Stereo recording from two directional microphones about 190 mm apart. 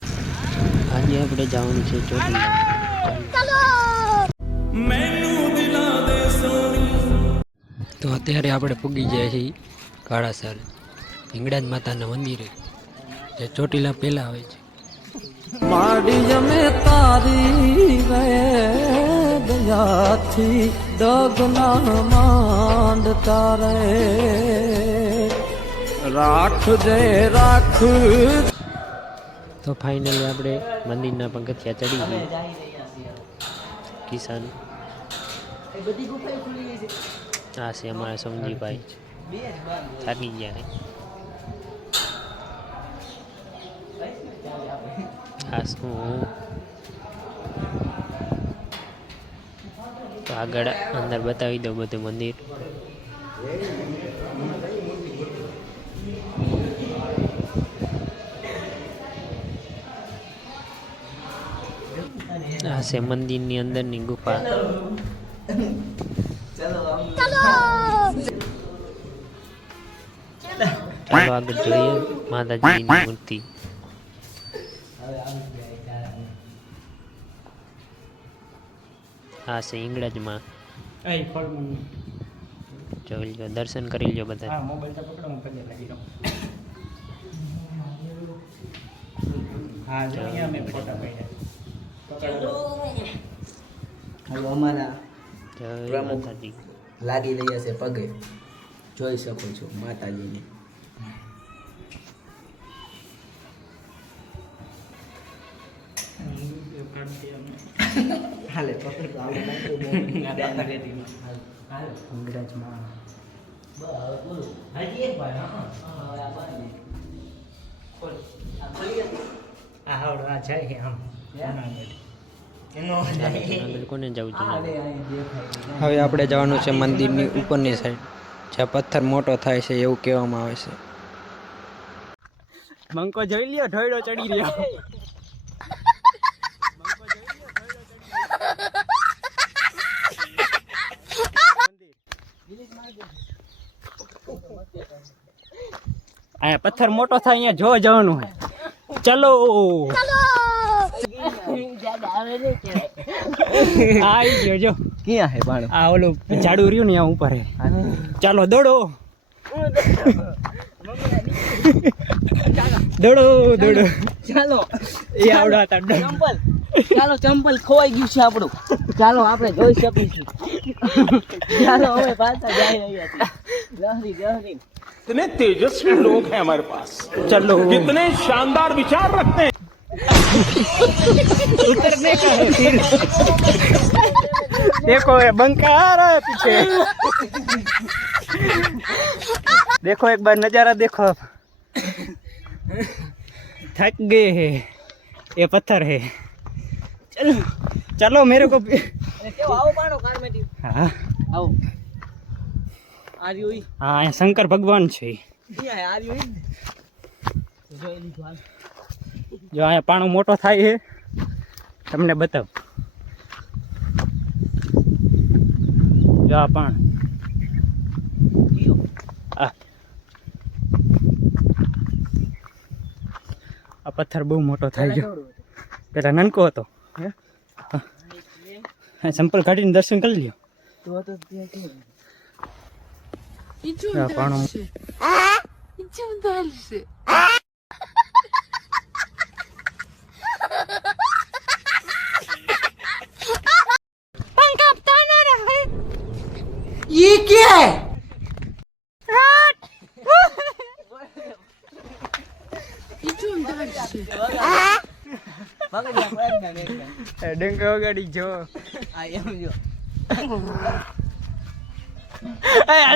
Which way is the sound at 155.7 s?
50° right (ahead or behind).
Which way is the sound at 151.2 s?
5° left (ahead or behind).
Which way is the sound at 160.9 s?
35° right (ahead or behind).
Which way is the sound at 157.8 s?
40° right (ahead or behind).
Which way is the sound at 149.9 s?
Centre (ahead or behind).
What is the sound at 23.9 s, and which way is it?
Music, centre (ahead or behind).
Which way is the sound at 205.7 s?
50° right (ahead or behind).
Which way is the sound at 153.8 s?
50° right (ahead or behind).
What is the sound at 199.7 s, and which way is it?
A man's voice, 45° right (ahead or behind).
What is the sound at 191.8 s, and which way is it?
Cough, 55° right (ahead or behind).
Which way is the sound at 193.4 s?
55° right (ahead or behind).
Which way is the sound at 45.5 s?
Centre (ahead or behind).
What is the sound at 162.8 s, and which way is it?
Speech, 40° right (ahead or behind).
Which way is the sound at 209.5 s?
35° right (ahead or behind).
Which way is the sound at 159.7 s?
40° right (ahead or behind).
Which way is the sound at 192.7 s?
45° right (ahead or behind).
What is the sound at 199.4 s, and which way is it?
Speech, 30° right (ahead or behind).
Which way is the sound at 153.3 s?
30° right (ahead or behind).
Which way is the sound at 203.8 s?
35° right (ahead or behind).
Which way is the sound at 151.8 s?
10° right (ahead or behind).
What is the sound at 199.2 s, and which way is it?
Speech, 45° right (ahead or behind).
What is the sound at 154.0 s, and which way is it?
Speech, 35° right (ahead or behind).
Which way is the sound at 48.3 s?
10° right (ahead or behind).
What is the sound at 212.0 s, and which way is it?
Speech, 20° right (ahead or behind).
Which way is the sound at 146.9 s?
25° right (ahead or behind).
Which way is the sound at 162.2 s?
30° right (ahead or behind).